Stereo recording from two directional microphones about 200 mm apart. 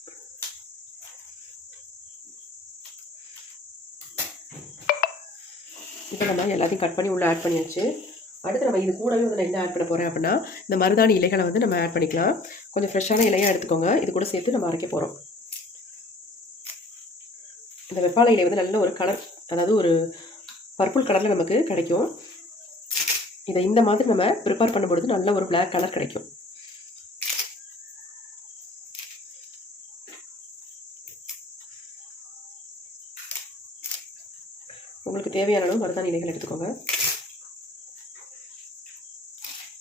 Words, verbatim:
இப்போ நம்ம எல்லாத்தையும் கட் பண்ணி உள்ளே ஆட் பண்ணியாச்சு. அடுத்து நம்ம இது கூடவே வந்து நான் என்ன ஆட் பண்ண போகிறேன் அப்படின்னா இந்த மருதாணி இலைகளை வந்து நம்ம ஆட் பண்ணிக்கலாம். கொஞ்சம் ஃப்ரெஷ்ஷான இலையாக எடுத்துக்கோங்க. இது கூட சேர்த்து நம்ம அரைக்க போகிறோம். இந்த வெப்பாலை இலை வந்து நல்ல ஒரு கலர், அதாவது ஒரு பர்பிள் கலரில் நமக்கு கிடைக்கும். இதை இந்த மாதிரி நம்ம ப்ரிப்பேர் பண்ணும்பொழுது நல்ல ஒரு பிளாக் கலர் கிடைக்கும். உங்களுக்கு தேவையான அளவு மருதாணி இலைகள் எடுத்துக்கோங்க.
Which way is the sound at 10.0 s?
45° left (ahead or behind).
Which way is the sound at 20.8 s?
30° left (ahead or behind).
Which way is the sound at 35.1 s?
25° left (ahead or behind).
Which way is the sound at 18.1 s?
25° left (ahead or behind).